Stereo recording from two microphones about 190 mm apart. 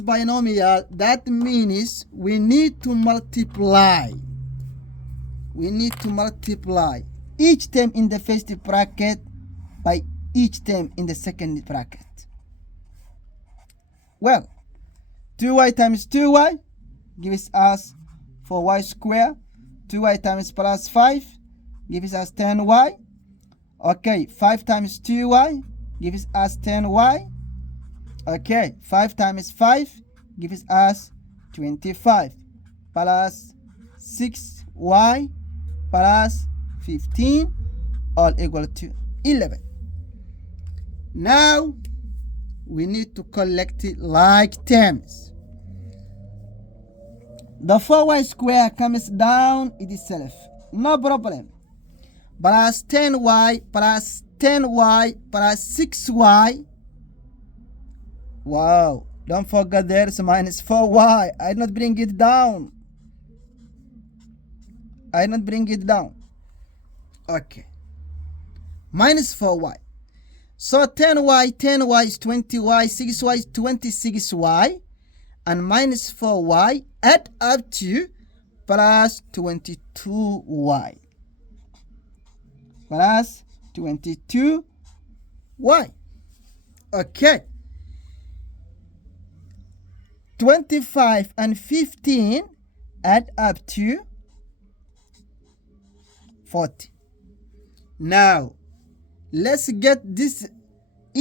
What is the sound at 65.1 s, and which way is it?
Speech, 45° left (ahead or behind).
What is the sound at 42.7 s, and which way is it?
Speech, 55° left (ahead or behind).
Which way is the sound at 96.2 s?
40° left (ahead or behind).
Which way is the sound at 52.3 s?
50° left (ahead or behind).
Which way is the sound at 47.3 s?
35° left (ahead or behind).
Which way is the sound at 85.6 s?
50° left (ahead or behind).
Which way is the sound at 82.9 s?
40° left (ahead or behind).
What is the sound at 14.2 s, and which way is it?
Speech, 40° left (ahead or behind).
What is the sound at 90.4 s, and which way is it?
A woman's voice, 45° left (ahead or behind).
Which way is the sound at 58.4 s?
45° left (ahead or behind).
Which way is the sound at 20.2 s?
35° left (ahead or behind).